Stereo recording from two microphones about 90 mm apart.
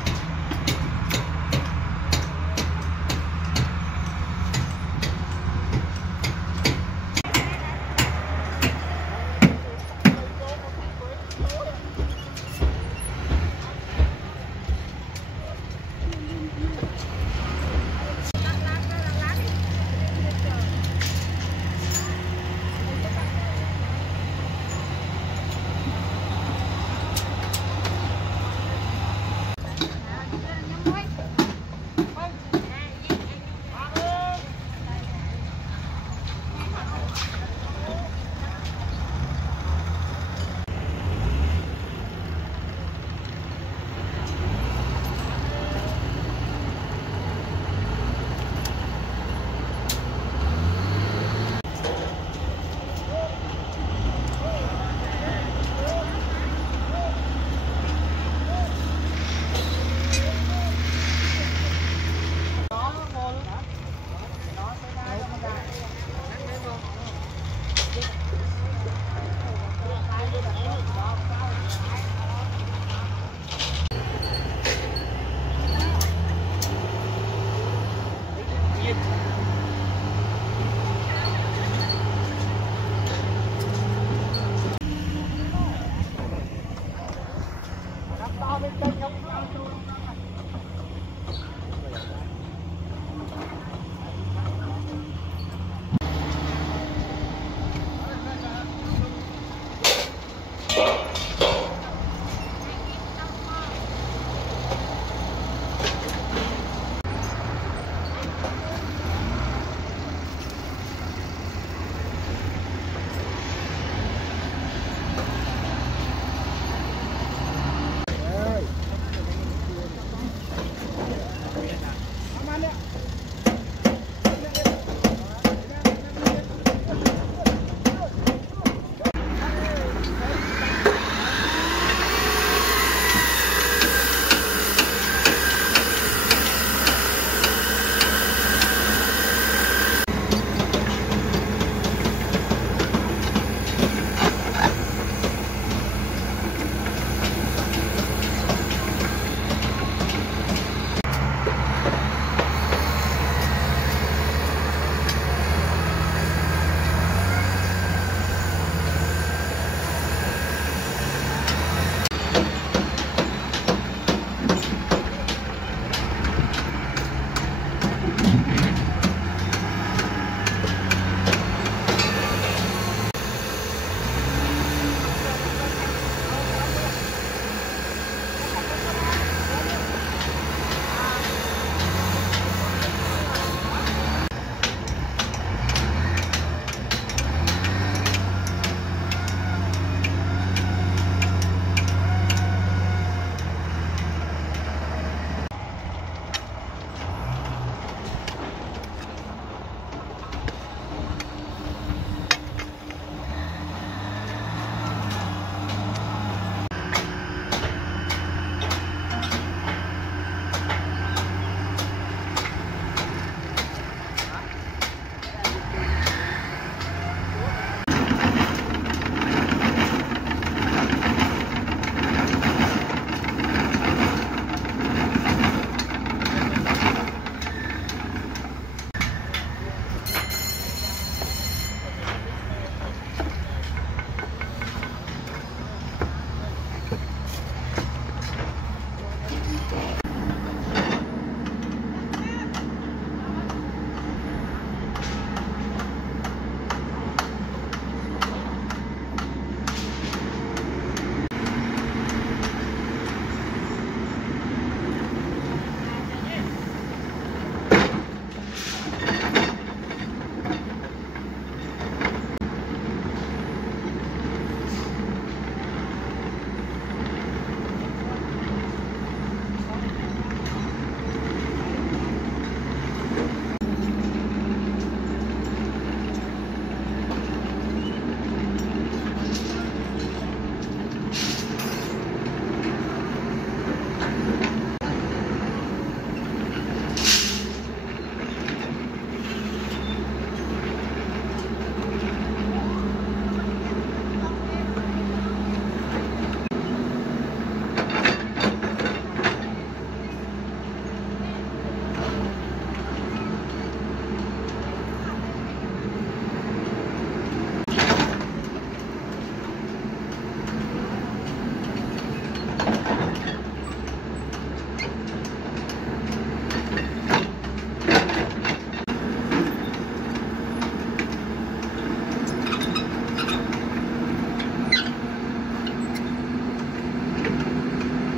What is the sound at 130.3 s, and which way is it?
Vehicle, 5° right (ahead or behind).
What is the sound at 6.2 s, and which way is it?
Vehicle, centre (ahead or behind).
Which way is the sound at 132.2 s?
10° right (ahead or behind).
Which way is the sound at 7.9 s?
10° left (ahead or behind).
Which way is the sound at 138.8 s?
15° right (ahead or behind).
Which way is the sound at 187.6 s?
10° left (ahead or behind).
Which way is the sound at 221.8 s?
15° left (ahead or behind).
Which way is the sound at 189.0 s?
10° left (ahead or behind).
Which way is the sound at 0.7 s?
Centre (ahead or behind).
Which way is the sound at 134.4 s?
10° right (ahead or behind).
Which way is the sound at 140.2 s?
Centre (ahead or behind).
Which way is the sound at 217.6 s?
5° left (ahead or behind).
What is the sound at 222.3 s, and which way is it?
Vehicle, 5° left (ahead or behind).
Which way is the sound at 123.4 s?
40° right (ahead or behind).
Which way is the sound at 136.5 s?
15° right (ahead or behind).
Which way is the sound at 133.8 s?
10° right (ahead or behind).